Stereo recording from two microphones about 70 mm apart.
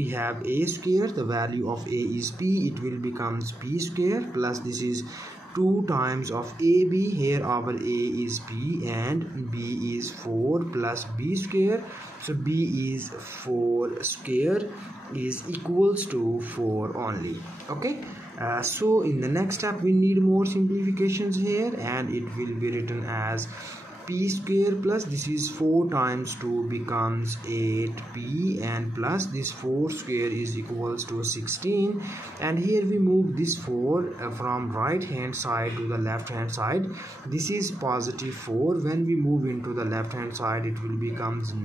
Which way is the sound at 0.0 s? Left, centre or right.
Right.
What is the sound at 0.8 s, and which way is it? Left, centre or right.
Speech, right.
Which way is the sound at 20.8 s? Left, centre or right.
Right.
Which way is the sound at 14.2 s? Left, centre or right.
Centre.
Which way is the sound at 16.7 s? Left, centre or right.
Right.